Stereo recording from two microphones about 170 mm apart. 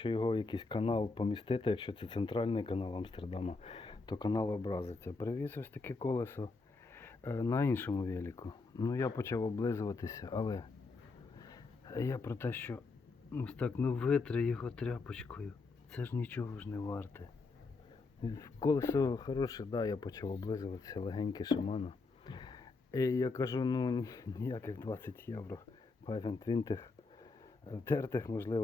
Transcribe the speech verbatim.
Якщо його якийсь канал помістити, якщо це центральний канал Амстердама, то канал образиться. Привіз ось таке колесо на іншому велику. Ну я почав облизуватися, але я про те, що ось так, ну витри його тряпочкою. Це ж нічого ж не варте. Колесо хороше, да, я почав облизуватися, легеньке Shimano. І я кажу, ну ніяких двадцять євро. п'ятдесят тертих, можливо.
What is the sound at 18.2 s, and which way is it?
Speech, 20° left (ahead or behind).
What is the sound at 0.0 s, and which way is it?
Speech, 30° left (ahead or behind).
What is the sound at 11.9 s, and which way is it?
Speech, 20° left (ahead or behind).